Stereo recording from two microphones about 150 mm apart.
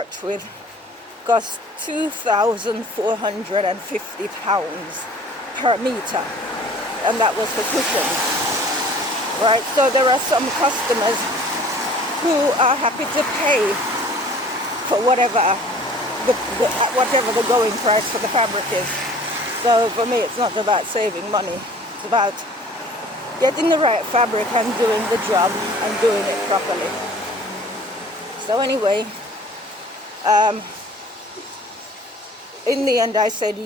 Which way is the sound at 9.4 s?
35° right (ahead or behind).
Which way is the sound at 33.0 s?
25° right (ahead or behind).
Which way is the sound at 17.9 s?
40° right (ahead or behind).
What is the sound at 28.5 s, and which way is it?
A woman's voice, 30° right (ahead or behind).